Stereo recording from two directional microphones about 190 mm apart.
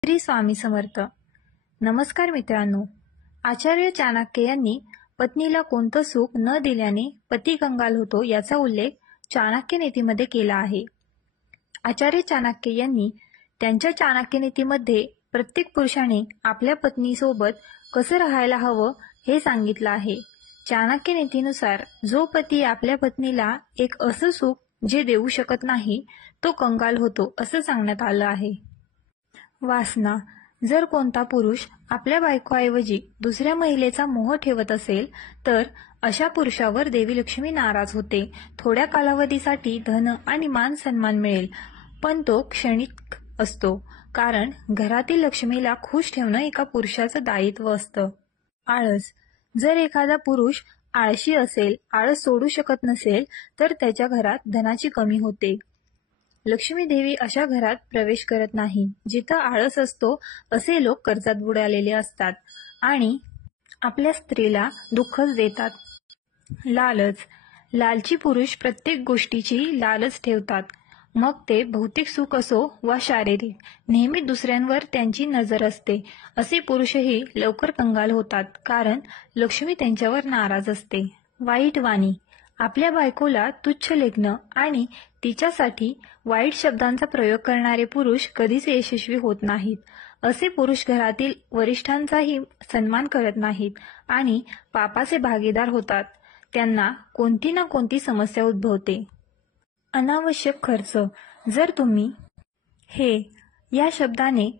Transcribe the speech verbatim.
श्री स्वामी समर्थ. नमस्कार मित्रांनो. आचार्य चाणक्य यांनी पत्नीला कोणतं सुख न दिल्याने पती कंगाल होतो याचा उल्लेख चाणक्य नीतीमध्ये केला आहे. आचार्य चाणक्य यांनी त्यांच्या चाणक्य नीतीमध्ये प्रत्येक पुरुषाने आपल्या पत्नीसोबत कसं राहायला हवं हे सांगितलं आहे. चाणक्य नीतीनुसार जो पती आपल्या पत्नीला एक असं सुख जे देऊ शकत नाही तो कंगाल होतो असं सांगण्यात आलं आहे. वासना. जर कोणता पुरुष आपल्या बायकोऐवजी दुसऱ्या महिलेचा मोह ठेवत असेल तर अशा पुरुषावर देवी लक्ष्मी नाराज होते. थोड्या कालावधीसाठी धन आणि मान सन्मान मिळेल पण तो क्षणिक असतो, कारण घरातील लक्ष्मीला खुश ठेवणं एका पुरुषाचं दायित्व असतं. आळस. जर एखादा पुरुष आळशी असेल, आळस सोडू शकत नसेल तर त्याच्या घरात धनाची कमी होते. लक्ष्मी देवी अशा घरात प्रवेश करत नाही. जिथं आळस असतो असे लोक कर्जात बुडालेले असतात आणि आपल्या स्त्रीला दुःखच देतात. लालच. लालची पुरुष प्रत्येक गोष्टीची लालच ठेवतात, मग ते भौतिक सुख असो वा शारीरिक. नेहमी दुसऱ्यांवर त्यांची नजर असते. असे पुरुषही लवकर कंगाल होतात, कारण लक्ष्मी त्यांच्यावर नाराज असते. वाईट वाणी. आपल्या बायकोला तुच्छ लेखणं आणि तिच्यासाठी वाईट शब्दांचा प्रयोग करणारे पुरुष कधीच यशस्वी होत नाहीत. असे पुरुष घरातील वरिष्ठांचाही सन्मान करत नाहीत आणि पापाचे भागीदार होतात. त्यांना कोणती ना कोणती समस्या उद्भवते. अनावश्यक खर्च. जर तुम्ही हे या शब्दाने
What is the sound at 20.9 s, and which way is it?
A woman's voice, 40° left (ahead or behind).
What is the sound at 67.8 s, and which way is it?
Speech, 40° left (ahead or behind).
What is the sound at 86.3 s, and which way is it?
Speech, 35° left (ahead or behind).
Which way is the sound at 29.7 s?
35° left (ahead or behind).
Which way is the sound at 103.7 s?
35° left (ahead or behind).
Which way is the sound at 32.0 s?
35° left (ahead or behind).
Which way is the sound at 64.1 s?
35° left (ahead or behind).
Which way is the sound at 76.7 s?
35° left (ahead or behind).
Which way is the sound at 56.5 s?
35° left (ahead or behind).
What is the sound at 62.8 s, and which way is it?
A woman's voice, 35° left (ahead or behind).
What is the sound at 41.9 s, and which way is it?
A woman's voice, 40° left (ahead or behind).